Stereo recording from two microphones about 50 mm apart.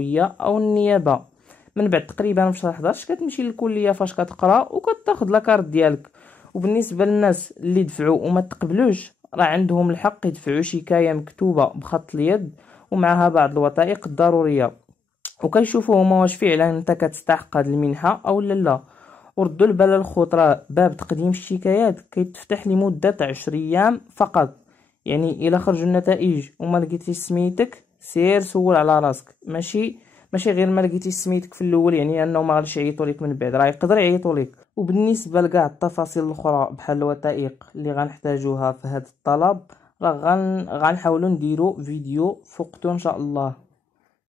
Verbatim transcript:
او النيابه من بعد تقريبا في شهر حداش كتمشي للكليه فاش كتقرا وكتاخذ لاكارت ديالك. وبالنسبه للناس اللي دفعوا وما تقبلوش راه عندهم الحق يدفعوا شكايه مكتوبه بخط اليد ومعها بعض الوثائق الضروريه، وكيشوفوا هما واش فعلا انت كتستحق هذه المنحه او لا. وردوا البال الخطره باب تقديم الشكايات كيتفتح لمده عشر ايام فقط، يعني الا خرجوا النتائج وما لقيتيش سميتك سير سول على راسك، ماشي ماشي غير ما لقيتيش سميتك في الاول يعني انه ما غاديش يعيطوا لك من بعد، راه يقدر يعيطوا لك. وبالنسبه لكاع التفاصيل الاخرى بحال الوثائق اللي غنحتاجوها في هذا الطلب راه غن غنحاولوا نديروا فيديو فوقته ان شاء الله.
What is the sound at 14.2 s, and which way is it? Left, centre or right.
Speech, left.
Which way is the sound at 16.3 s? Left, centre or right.
Left.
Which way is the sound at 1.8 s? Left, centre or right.
Left.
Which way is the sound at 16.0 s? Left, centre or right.
Centre.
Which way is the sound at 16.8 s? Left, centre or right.
Left.